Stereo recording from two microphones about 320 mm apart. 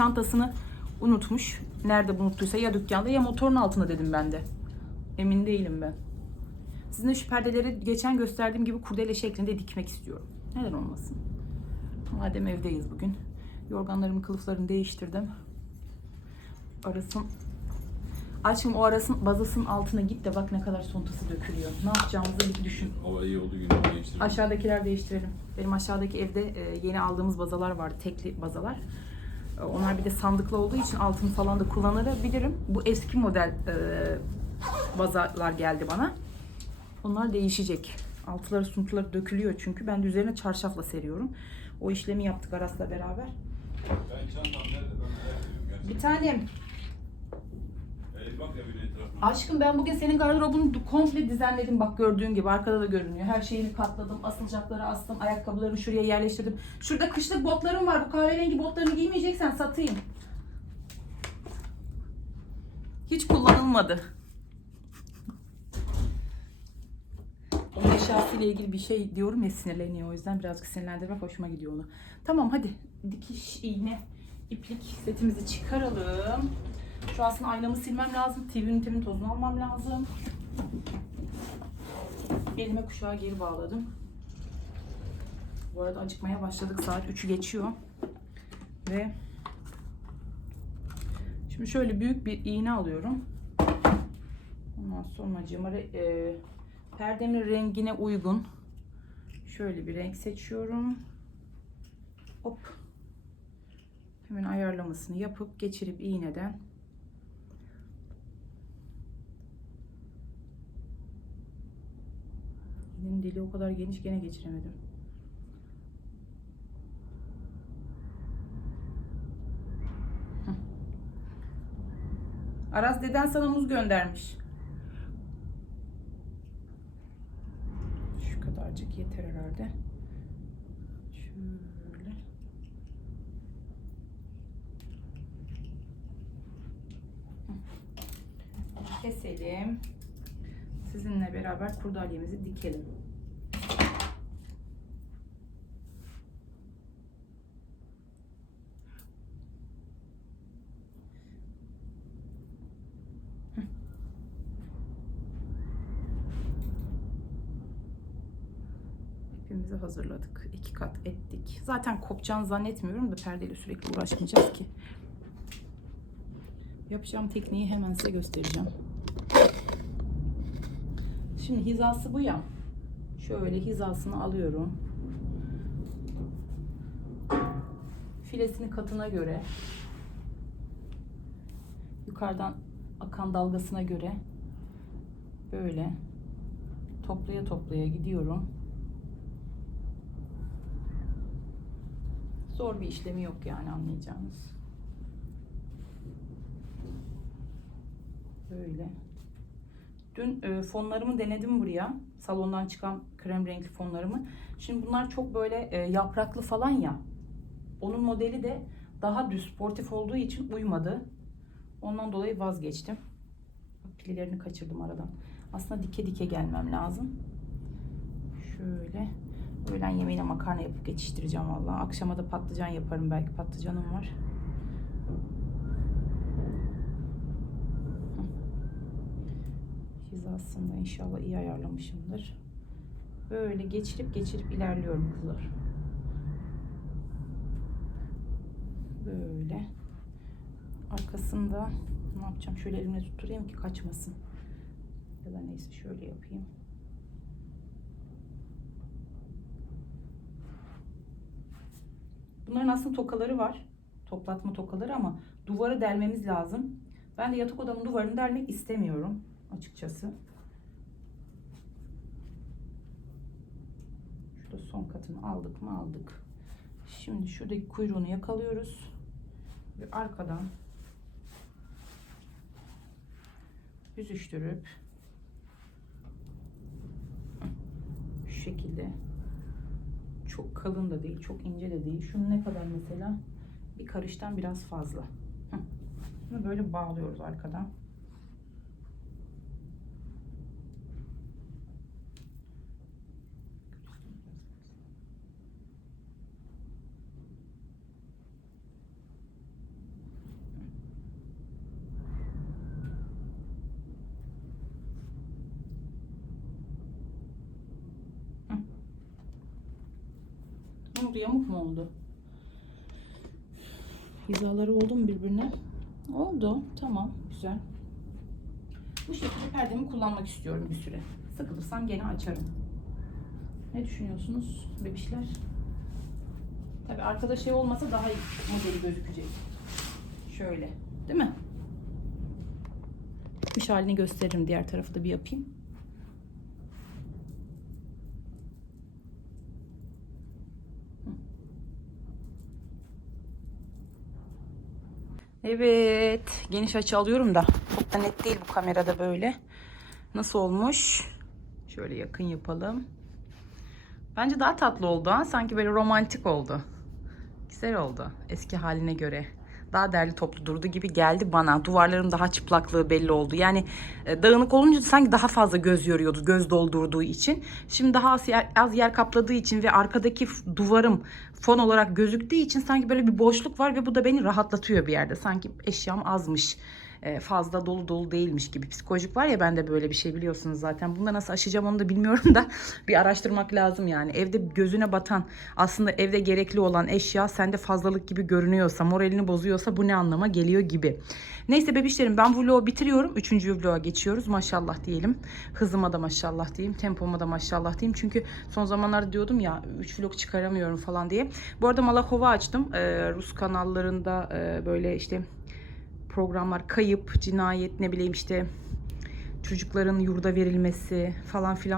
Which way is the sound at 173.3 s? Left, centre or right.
Centre.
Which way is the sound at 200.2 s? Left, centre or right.
Centre.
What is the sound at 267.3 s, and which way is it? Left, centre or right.
A woman's voice, centre.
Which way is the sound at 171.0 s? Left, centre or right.
Centre.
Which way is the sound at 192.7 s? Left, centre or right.
Centre.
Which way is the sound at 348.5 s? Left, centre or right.
Centre.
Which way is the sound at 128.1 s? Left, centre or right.
Centre.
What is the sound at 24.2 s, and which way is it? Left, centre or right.
A woman's voice, centre.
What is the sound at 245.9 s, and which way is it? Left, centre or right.
Speech, centre.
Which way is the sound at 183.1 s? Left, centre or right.
Centre.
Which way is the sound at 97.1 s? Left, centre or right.
Centre.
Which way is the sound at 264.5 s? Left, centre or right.
Centre.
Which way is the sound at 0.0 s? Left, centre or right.
Centre.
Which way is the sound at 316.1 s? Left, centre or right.
Centre.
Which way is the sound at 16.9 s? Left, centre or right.
Centre.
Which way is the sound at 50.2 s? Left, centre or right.
Centre.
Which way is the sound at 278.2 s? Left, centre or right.
Centre.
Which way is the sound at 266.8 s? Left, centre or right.
Centre.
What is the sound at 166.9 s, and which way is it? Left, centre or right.
A woman's voice, centre.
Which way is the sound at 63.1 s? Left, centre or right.
Centre.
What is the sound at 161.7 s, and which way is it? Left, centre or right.
A woman's voice, centre.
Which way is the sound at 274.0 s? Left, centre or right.
Centre.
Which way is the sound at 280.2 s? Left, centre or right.
Centre.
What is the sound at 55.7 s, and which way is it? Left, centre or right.
Speech, centre.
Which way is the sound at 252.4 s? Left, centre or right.
Centre.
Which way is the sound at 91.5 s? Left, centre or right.
Centre.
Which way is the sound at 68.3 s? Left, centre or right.
Centre.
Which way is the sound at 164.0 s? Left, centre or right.
Centre.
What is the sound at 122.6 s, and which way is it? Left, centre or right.
A woman's voice, centre.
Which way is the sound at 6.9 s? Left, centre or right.
Centre.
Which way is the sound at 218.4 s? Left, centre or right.
Centre.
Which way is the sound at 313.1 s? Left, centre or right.
Centre.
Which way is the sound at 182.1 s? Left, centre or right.
Centre.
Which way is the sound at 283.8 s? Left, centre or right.
Centre.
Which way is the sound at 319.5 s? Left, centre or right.
Centre.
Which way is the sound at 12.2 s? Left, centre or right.
Centre.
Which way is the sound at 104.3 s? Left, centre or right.
Centre.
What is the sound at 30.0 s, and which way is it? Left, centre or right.
A woman's voice, centre.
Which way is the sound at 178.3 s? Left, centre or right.
Centre.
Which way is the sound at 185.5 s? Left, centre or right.
Centre.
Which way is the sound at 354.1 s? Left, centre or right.
Centre.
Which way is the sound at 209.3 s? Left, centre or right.
Centre.